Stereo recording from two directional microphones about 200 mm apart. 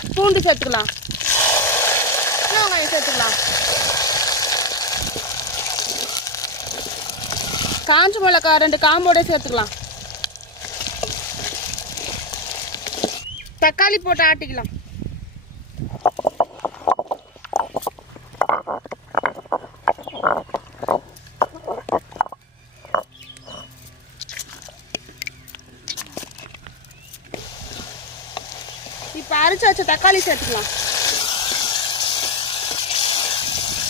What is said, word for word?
பூண்டு சேர்த்துக்கலாம், சின்ன வெங்காயம் சேர்த்துக்கலாம், காஞ்ச மிளகா ரெண்டு காம்போட சேர்த்துக்கலாம், தக்காளி போட்டு ஆட்டிக்கலாம். இப்போ அரைச்சி வச்ச தக்காளி சேர்த்துக்கலாம்.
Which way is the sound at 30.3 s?
15° left (ahead or behind).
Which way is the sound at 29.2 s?
40° left (ahead or behind).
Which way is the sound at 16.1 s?
15° left (ahead or behind).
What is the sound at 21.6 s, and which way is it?
Chicken, 10° left (ahead or behind).